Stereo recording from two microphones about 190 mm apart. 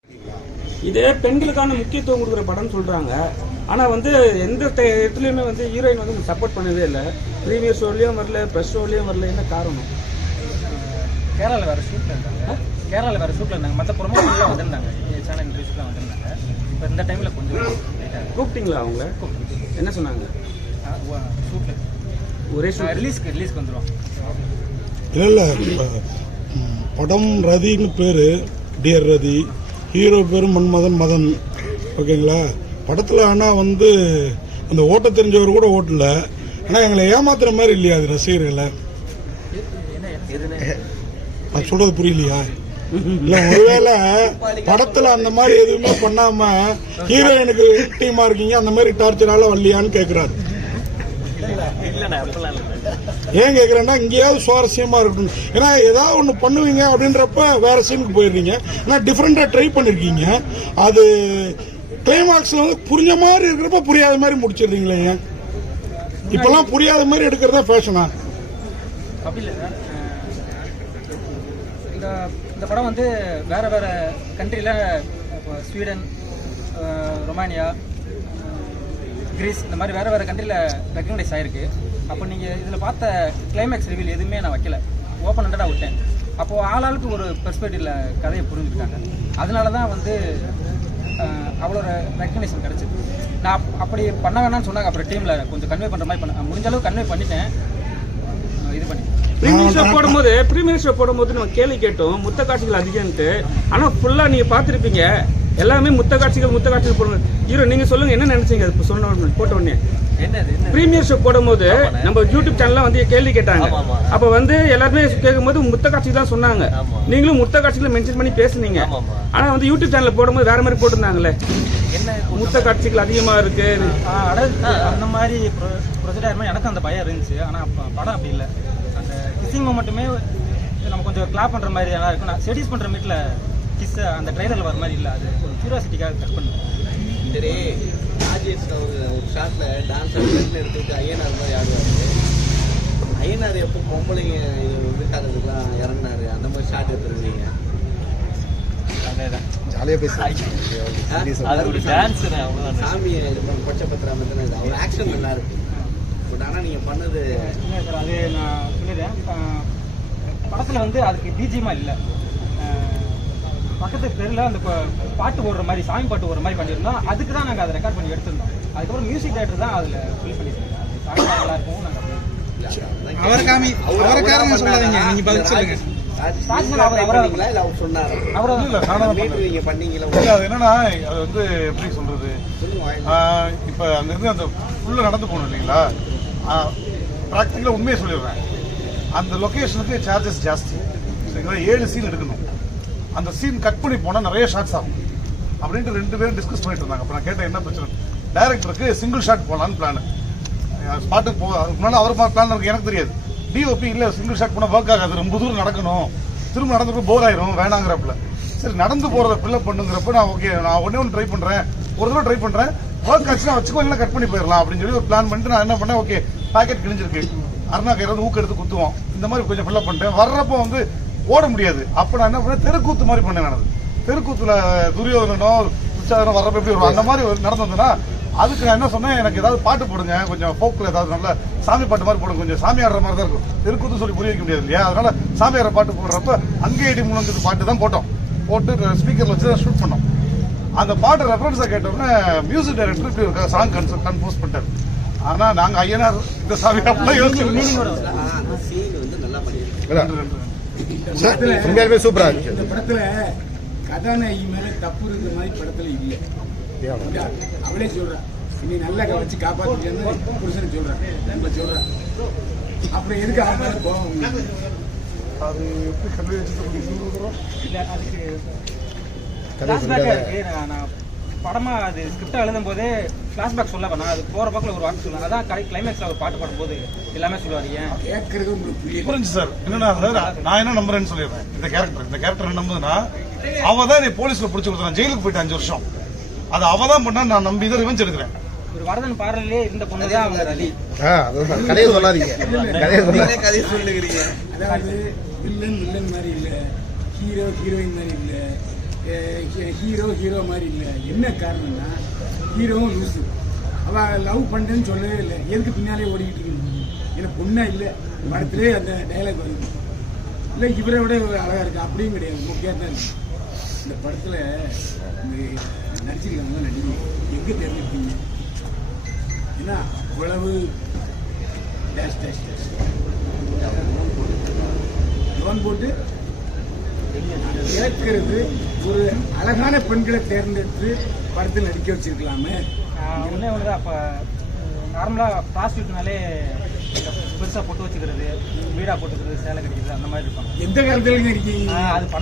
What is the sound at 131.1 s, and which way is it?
A man's voice, centre (ahead or behind).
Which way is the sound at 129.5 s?
Centre (ahead or behind).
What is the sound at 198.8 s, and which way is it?
A man's voice, 5° right (ahead or behind).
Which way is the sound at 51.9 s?
10° right (ahead or behind).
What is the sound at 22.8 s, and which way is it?
Speech, centre (ahead or behind).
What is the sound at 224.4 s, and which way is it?
A man's voice, 10° right (ahead or behind).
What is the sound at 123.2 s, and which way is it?
A man's voice, 25° left (ahead or behind).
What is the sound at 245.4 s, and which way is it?
Speech, 5° right (ahead or behind).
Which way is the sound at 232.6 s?
5° right (ahead or behind).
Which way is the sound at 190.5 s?
5° right (ahead or behind).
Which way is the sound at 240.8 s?
Centre (ahead or behind).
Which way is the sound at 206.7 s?
5° right (ahead or behind).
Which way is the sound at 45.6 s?
45° right (ahead or behind).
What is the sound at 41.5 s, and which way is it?
A man's voice, 45° right (ahead or behind).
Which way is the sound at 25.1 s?
45° right (ahead or behind).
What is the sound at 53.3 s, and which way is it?
A man's voice, 45° right (ahead or behind).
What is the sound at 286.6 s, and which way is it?
A man's voice, 5° right (ahead or behind).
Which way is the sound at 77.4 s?
Centre (ahead or behind).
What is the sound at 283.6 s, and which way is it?
A man's voice, 5° right (ahead or behind).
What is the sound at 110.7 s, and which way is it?
A man's voice, 30° left (ahead or behind).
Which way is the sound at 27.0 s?
45° right (ahead or behind).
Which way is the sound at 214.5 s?
10° right (ahead or behind).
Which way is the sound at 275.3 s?
Centre (ahead or behind).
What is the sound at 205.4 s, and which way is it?
A man's voice, 5° right (ahead or behind).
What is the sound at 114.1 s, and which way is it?
A man's voice, 15° left (ahead or behind).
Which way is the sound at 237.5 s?
Centre (ahead or behind).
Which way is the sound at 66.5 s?
45° right (ahead or behind).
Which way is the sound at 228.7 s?
10° right (ahead or behind).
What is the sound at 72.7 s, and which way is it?
Speech, centre (ahead or behind).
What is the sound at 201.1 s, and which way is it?
A man's voice, 5° right (ahead or behind).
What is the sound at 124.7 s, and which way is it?
A man's voice, centre (ahead or behind).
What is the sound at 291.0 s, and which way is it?
A man's voice, 10° left (ahead or behind).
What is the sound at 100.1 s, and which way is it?
A man's voice, 25° left (ahead or behind).